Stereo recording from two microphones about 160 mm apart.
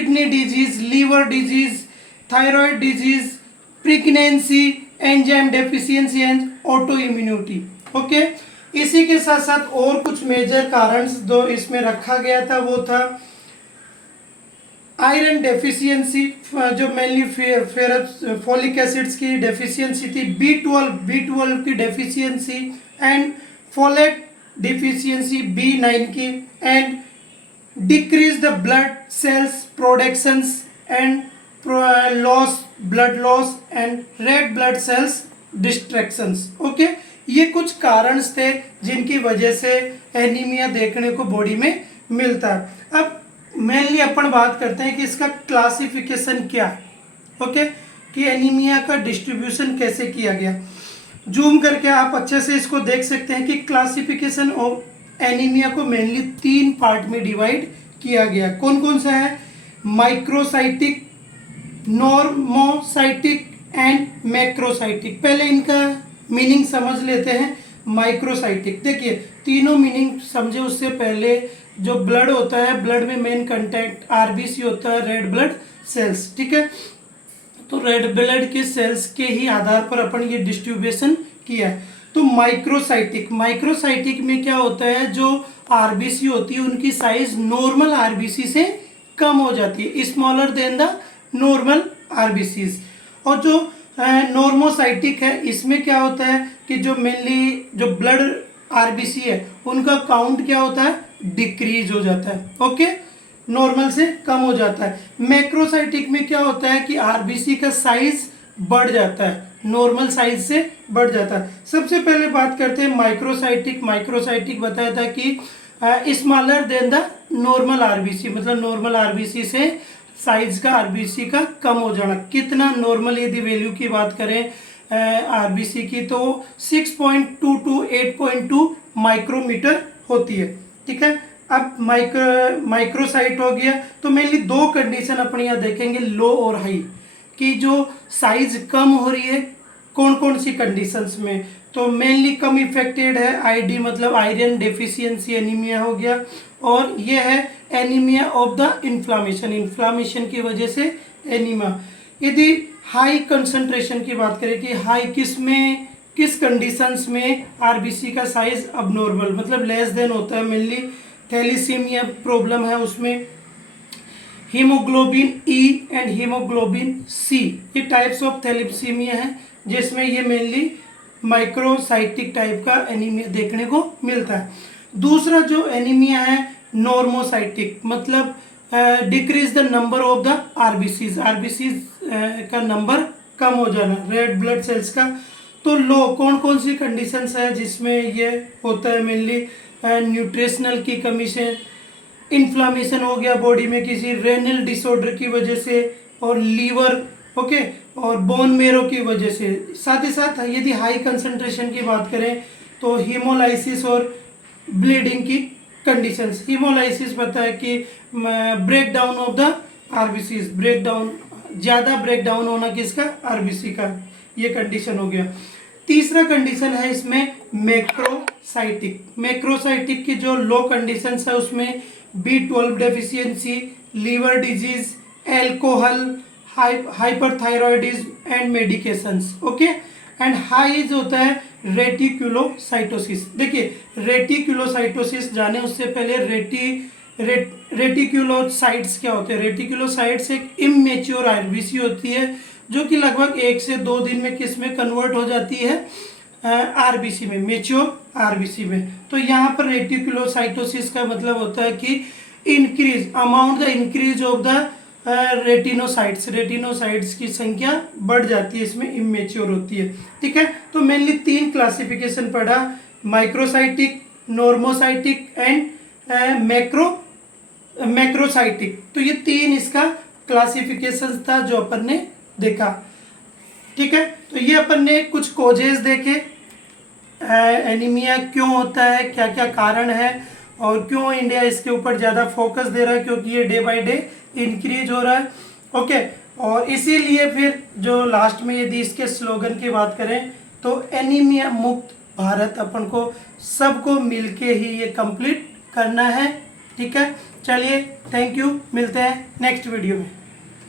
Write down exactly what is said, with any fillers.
kidney disease, liver disease, thyroid disease, pregnancy, enzyme deficiency and autoimmunity. Okay, इसी के साथ साथ और कुछ मेजर कारण जो इसमें रखा गया था वो था आयरन डेफिशिएंसी, जो मेनली फेरस फॉलिक एसिड्स की डेफिशिएंसी थी, बी ट्वेल्व बी ट्वेल्व की deficiency and folate deficiency B nine की, and decrease the blood cells productions and loss blood loss and red blood cells distractions. Okay, ये कुछ कारण थे जिनकी वजह से एनीमिया देखने को बॉडी में मिलता है. अब मेनली अपन बात करते हैं कि इसका क्लासिफिकेशन क्या है. ओके, कि एनीमिया का डिस्ट्रीब्यूशन कैसे किया गया. जूम करके आप अच्छे से इसको देख सकते हैं कि क्लासिफिकेशन ऑफ एनीमिया को मेनली तीन पार्ट में डिवाइड किया गया. कौन कौन सा है? Microcytic, normocytic and macrocytic. पहले इनका मीनिंग समझ लेते हैं. माइक्रोसाइटिक, देखिए तीनों मीनिंग समझे उससे पहले जो ब्लड होता है, ब्लड में मेन कंटेंट आरबीसी होता है, रेड ब्लड सेल्स. ठीक है, तो रेड ब्लड के सेल्स के ही आधार पर अपन ये डिस्ट्रीब्यूशन किया है. तो माइक्रोसाइटिक माइक्रोसाइटिक में क्या होता है, जो आरबीसी होती है उनकी साइज नॉर्मल आरबीसी से कम हो जाती है, smaller than the normal RBCs. और जो नॉर्मोसाइटिक है इसमें क्या होता है कि जो मेनली जो ब्लड आरबीसी है उनका काउंट क्या होता है, डिक्रीज हो जाता है. ओके, नॉर्मल से कम हो जाता है. मैक्रोसाइटिक में क्या होता है कि आरबीसी का साइज बढ़ जाता है, नॉर्मल साइज से बढ़ जाता है. सबसे पहले बात करते हैं माइक्रोसाइटिक. माइक्रोसाइटिक बताया था कि smaller than the normal RBC, मतलब नॉर्मल आरबीसी से साइज का आरबीसी का कम हो जाना. कितना नॉर्मल, यदि वैल्यू की बात करें आरबीसी की तो six point two to eight point two micrometer होती है. ठीक है, अब माइक्रो माइक्रोसाइट हो गया. तो मेनली दो कंडीशन अपन यहाँ देखेंगे, लो और हाई, कि जो साइज कम हो रही है कौन कौन सी कंडीशंस में. तो मेनली कम इफेक्टेड है आईडी, मतलब आयरन डेफिशिएंसी एनीमिया हो गया, और ये है anaemia of the inflammation, inflammation की वजह से एनीमिया. यदि हाई कंसंट्रेशन की बात करें कि हाई किस में, किस कंडीशंस में आरबीसी का साइज अब नॉर्मल मतलब लेस देन होता है, मेनली थैलीसीमिया प्रॉब्लम है उसमें, haemoglobin E and haemoglobin C, ये टाइप्स ऑफ थैलेसीमिया है जिसमें ये मेनली माइक्रोसाइटिक टाइप का एनीमिया देखने को मिलता है। दूसरा जो एनीमिया है नॉर्मोसाइटिक, मतलब decrease the number of the RBCs, RBCs का नंबर कम हो जाना, रेड ब्लड सेल्स का। तो लो कौन कौन सी कंडीशंस है जिसमें ये होता है, मेनली न्यूट्रिशनल की कमी से, इन्फ्लामेशन हो गया बॉडी में किसी रेनल डिसऑर्डर की वजह से, और लीवर ओके और बोन मेरो की वजह से। साथ ही साथ यदि हाई कंसंट्रेशन की बात करें तो हीमोलाइसिस और ब्लीडिंग की कंडीशंस। हीमोलाइसिस पता है कि break down of the RBCs, break down, ज़्यादा ब्रेक डाउन होना किसका, आरबीसी का, ये कंडीशन हो गया। तीसरा कंडीशन है इसमें मैक्रोसाइटिक। मैक्रोसाइटिक की जो लो कंडीशंस है उसमें B twelve deficiency, liver disease, alcohol, hyperthyroidism and medications okay. And high जो होता है रेटिकुलोसाइटोसिस। देखिए रेटिकुलोसाइटोसिस जाने उससे पहले रेटी रेट रेटिकुलोसाइट्स क्या होते हैं। रेटिकुलोसाइट्स एक इमेच्योर आरबीसी होती है जो कि लगभग एक से दो दिन में किस में कन्वर्ट हो जाती है, आरबीसी में, मेच्योर आरबीसी में। तो यहाँ पर रेटिकुलोसाइटोसिस का मतलब होता है कि increase amount the increase of the रेटिनोसाइट्स, रेटिनोसाइट्स की संख्या बढ़ जाती है, इसमें इमेच्योर होती है। ठीक है, तो मेनली तीन क्लासिफिकेशन पढ़ा, microcytic, normocytic and macro macrocytic. तो ये तीन इसका क्लासिफिकेशन था जो अपन ने देखा। ठीक है, तो ये अपन ने कुछ कोजेज देखे, एनीमिया क्यों होता है, क्या क्या कारण है और क्यों इंडिया इसके ऊपर ज़्यादा फोकस दे रहा है, क्योंकि ये डे बाय डे इंक्रीज हो रहा है ओके। और इसीलिए फिर जो लास्ट में यदि इसके स्लोगन की बात करें तो एनीमिया मुक्त भारत अपन को सबको मिलके ही ये कंप्लीट करना है। ठीक है, चलिए थैंक यू, मिलते हैं नेक्स्ट वीडियो में।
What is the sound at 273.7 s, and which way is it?
Speech, 25° left (ahead or behind).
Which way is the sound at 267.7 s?
30° left (ahead or behind).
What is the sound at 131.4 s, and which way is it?
A man's voice, 20° left (ahead or behind).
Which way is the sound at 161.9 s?
35° left (ahead or behind).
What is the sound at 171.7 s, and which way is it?
A woman's voice, 35° left (ahead or behind).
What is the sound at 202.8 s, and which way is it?
Speech, 35° left (ahead or behind).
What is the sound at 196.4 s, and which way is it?
Speech, 35° left (ahead or behind).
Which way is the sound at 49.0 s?
45° left (ahead or behind).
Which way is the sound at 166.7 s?
35° left (ahead or behind).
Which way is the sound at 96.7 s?
60° left (ahead or behind).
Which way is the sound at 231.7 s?
30° left (ahead or behind).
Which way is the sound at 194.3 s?
35° left (ahead or behind).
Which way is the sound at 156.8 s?
35° left (ahead or behind).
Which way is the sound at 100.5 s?
25° left (ahead or behind).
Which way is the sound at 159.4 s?
35° left (ahead or behind).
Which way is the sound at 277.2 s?
20° left (ahead or behind).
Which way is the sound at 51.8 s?
20° left (ahead or behind).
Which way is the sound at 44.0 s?
15° left (ahead or behind).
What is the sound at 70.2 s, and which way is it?
Speech, 35° left (ahead or behind).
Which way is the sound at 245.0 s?
35° left (ahead or behind).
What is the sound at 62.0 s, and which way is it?
Speech, 30° left (ahead or behind).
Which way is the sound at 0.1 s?
35° left (ahead or behind).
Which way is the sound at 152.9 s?
35° left (ahead or behind).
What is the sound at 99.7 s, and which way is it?
Speech, 60° left (ahead or behind).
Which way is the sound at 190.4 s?
35° left (ahead or behind).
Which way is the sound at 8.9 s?
30° left (ahead or behind).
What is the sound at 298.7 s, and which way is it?
Speech, 15° left (ahead or behind).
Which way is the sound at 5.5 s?
35° left (ahead or behind).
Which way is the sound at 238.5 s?
35° left (ahead or behind).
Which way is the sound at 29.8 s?
30° left (ahead or behind).